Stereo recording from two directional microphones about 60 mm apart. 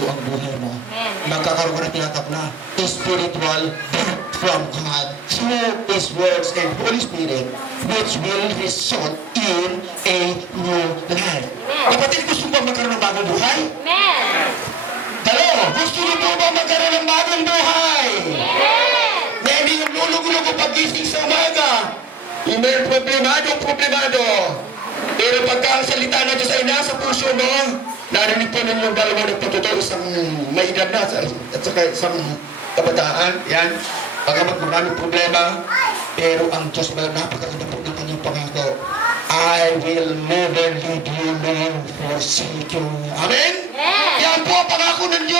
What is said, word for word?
ang buhay mo. Magkakaroon na tinatap na spiritual birth from God through His words and Holy Spirit, which will result in a new life. Kapatid, gusto mo ba magkaroon ng bagong buhay? Amen! Dalawa, gusto niyo po ba magkaroon ng bagong buhay? Amen! Na hindi yung lulog-log pag-gising sa umaga. Hindi problemado, problemado. Pero pagka ang salita na Diyos ay nasa puso mo, narinig po ninyo yung dalawa ng patuto, isang may edad na at saka isang kabataan. Yan. Pagamat maraming problema, pero ang Diyos ay napakaganda po ng kanyang pangako. I will never leave you nor forsake you. Amen? Yan po ang pangako ng Diyos.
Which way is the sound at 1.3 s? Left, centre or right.
Centre.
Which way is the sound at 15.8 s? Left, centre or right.
Centre.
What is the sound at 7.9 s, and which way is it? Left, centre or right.
Speech, centre.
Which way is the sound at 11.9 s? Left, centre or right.
Centre.